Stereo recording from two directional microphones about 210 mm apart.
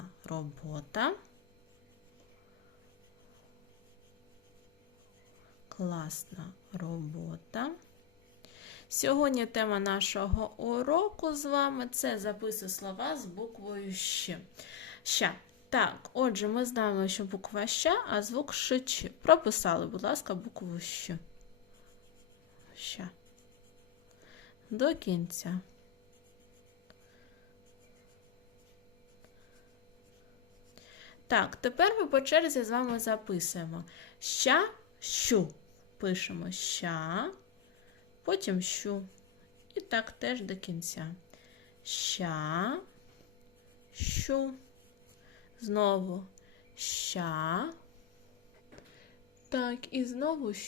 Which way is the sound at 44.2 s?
55° left (ahead or behind).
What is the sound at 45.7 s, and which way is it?
Speech, 60° left (ahead or behind).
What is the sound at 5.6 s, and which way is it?
Speech, 60° left (ahead or behind).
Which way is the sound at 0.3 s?
60° left (ahead or behind).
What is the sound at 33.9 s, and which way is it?
Music, 55° left (ahead or behind).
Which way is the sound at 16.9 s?
55° left (ahead or behind).